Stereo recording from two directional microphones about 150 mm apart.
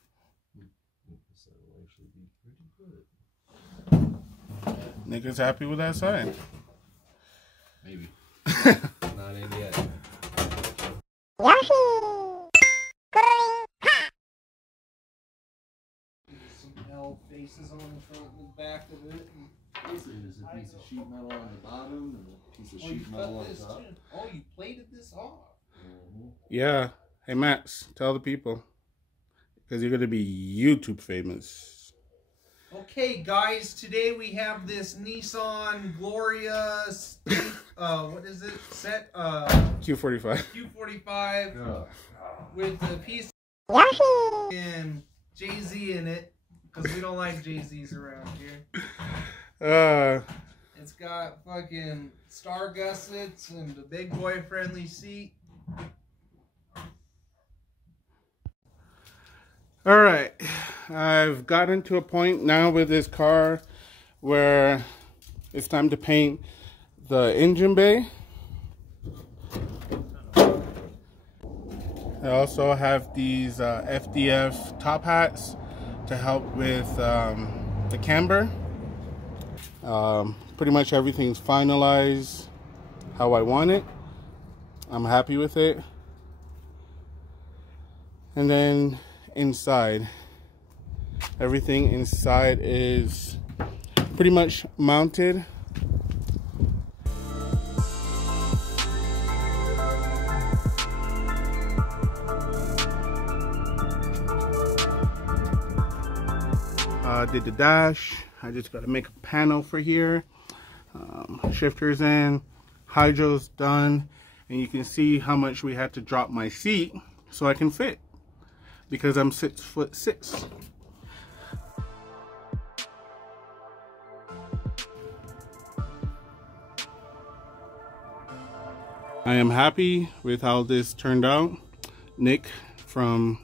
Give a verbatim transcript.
That will actually be pretty good. Niggas happy with that sign? Maybe. Not in yet. Some L faces on the front and the back of it. Basically, there's a piece of sheet metal on the bottom and a piece of oh, sheet metal on top. Too? Oh, you plated this off. Mm-hmm. Yeah. Hey, Max, tell the people. Because you're going to be YouTube famous. Okay, guys. Today we have this Nissan Gloria State, uh, what is it? Set? Uh, Q forty-five. Q forty-five oh. with a piece of and Jay-Z in it. Because we don't like Jay-Z's around here. Uh, it's got fucking star gussets and a big boy friendly seat. Alright, I've gotten to a point now with this car where it's time to paint the engine bay. I also have these uh, F D F top hats to help with um, the camber. Um, pretty much everything's finalized how I want it. I'm happy with it. And then inside, everything inside is pretty much mounted. Uh, did the dash. I just got to make a panel for here. Um, shifters in, hydro's done, and you can see how much we had to drop my seat so I can fit, because I'm six foot six. I am happy with how this turned out. Nick from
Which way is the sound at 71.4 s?
Centre (ahead or behind).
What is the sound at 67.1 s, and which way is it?
Speech, 15° left (ahead or behind).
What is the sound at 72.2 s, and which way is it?
Speech, 5° left (ahead or behind).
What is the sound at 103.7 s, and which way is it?
Music, centre (ahead or behind).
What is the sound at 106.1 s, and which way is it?
Music, centre (ahead or behind).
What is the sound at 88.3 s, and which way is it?
Speech, 25° left (ahead or behind).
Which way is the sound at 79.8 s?
25° left (ahead or behind).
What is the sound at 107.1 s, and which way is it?
Speech, 15° left (ahead or behind).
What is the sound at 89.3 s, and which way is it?
Speech, 20° left (ahead or behind).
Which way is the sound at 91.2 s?
20° left (ahead or behind).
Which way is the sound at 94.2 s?
30° left (ahead or behind).